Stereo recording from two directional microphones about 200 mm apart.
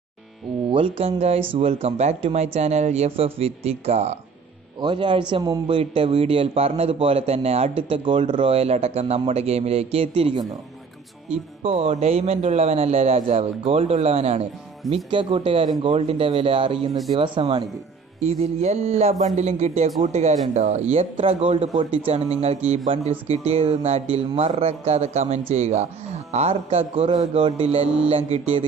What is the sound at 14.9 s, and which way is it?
Music, 25° right (ahead or behind).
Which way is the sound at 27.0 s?
25° right (ahead or behind).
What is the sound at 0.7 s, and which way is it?
Speech, 25° right (ahead or behind).